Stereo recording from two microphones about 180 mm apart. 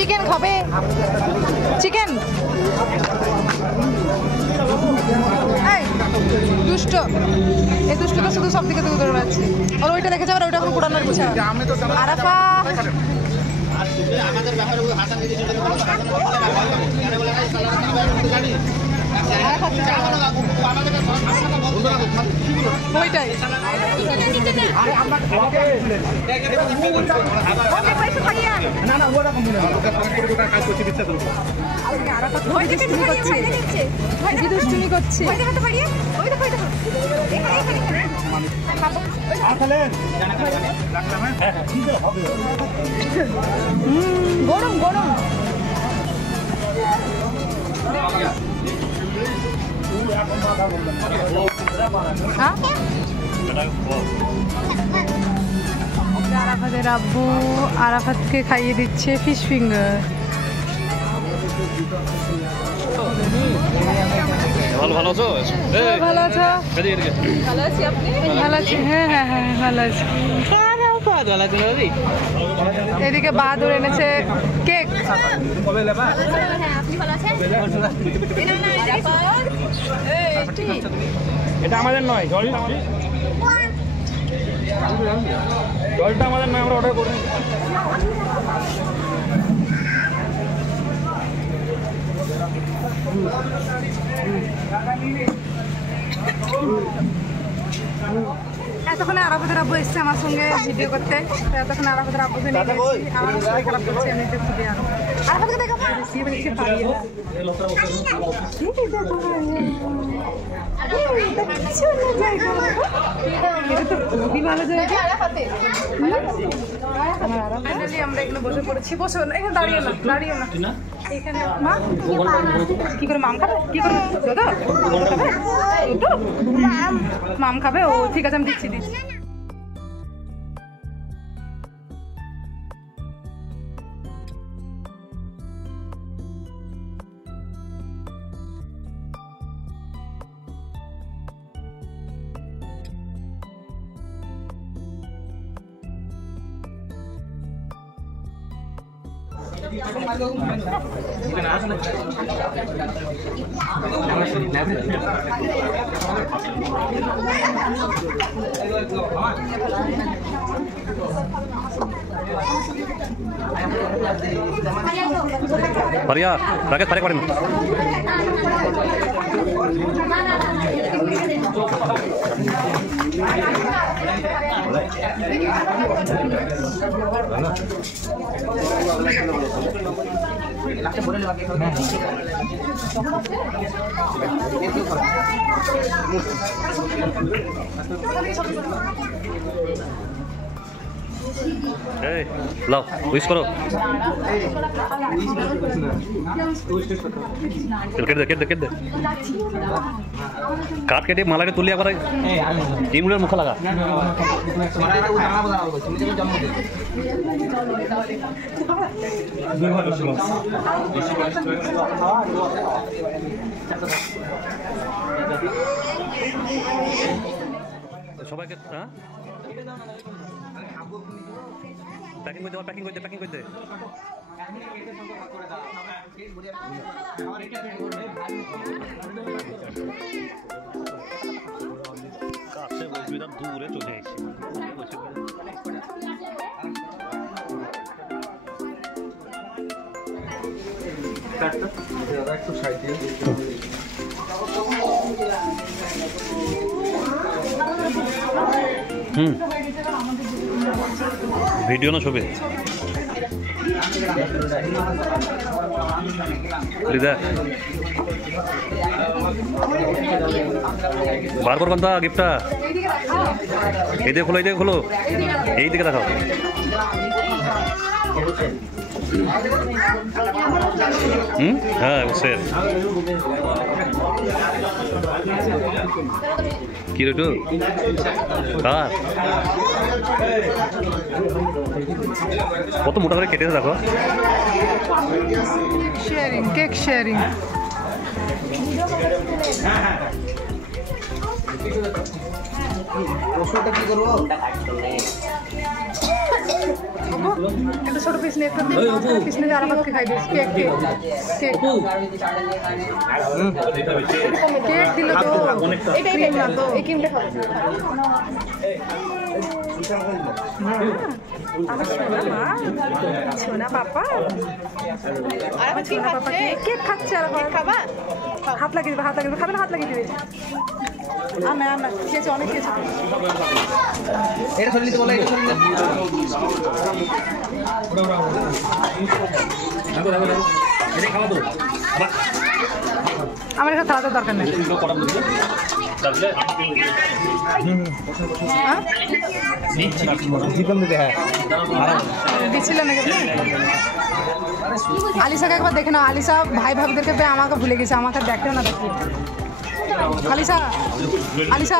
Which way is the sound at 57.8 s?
Centre (ahead or behind).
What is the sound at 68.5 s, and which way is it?
Speech, 5° right (ahead or behind).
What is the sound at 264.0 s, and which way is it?
Speech, 10° right (ahead or behind).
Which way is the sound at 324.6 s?
55° left (ahead or behind).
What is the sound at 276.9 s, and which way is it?
Speech, 5° right (ahead or behind).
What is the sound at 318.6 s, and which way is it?
Speech, 10° left (ahead or behind).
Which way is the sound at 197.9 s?
10° right (ahead or behind).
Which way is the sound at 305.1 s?
20° left (ahead or behind).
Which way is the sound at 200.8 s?
10° right (ahead or behind).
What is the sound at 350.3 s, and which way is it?
Speech, 15° left (ahead or behind).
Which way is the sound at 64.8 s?
25° right (ahead or behind).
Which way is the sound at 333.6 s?
5° right (ahead or behind).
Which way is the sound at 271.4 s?
Centre (ahead or behind).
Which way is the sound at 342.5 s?
15° left (ahead or behind).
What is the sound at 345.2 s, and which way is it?
A woman's voice, 20° left (ahead or behind).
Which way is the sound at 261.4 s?
10° right (ahead or behind).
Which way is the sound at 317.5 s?
30° right (ahead or behind).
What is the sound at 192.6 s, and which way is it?
A man's voice, 10° right (ahead or behind).